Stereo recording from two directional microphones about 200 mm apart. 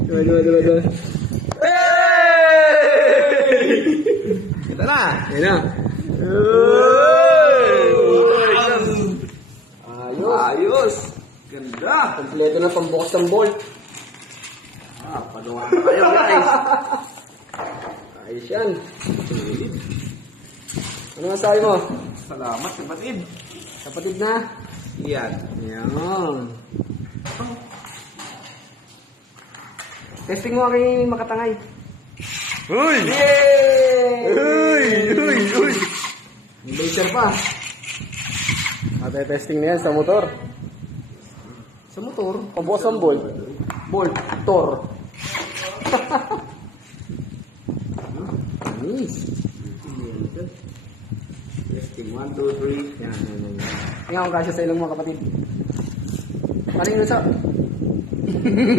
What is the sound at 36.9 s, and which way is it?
Speech, 20° left (ahead or behind).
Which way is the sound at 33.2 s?
15° left (ahead or behind).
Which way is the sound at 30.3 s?
5° left (ahead or behind).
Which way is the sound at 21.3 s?
10° right (ahead or behind).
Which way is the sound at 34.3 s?
15° right (ahead or behind).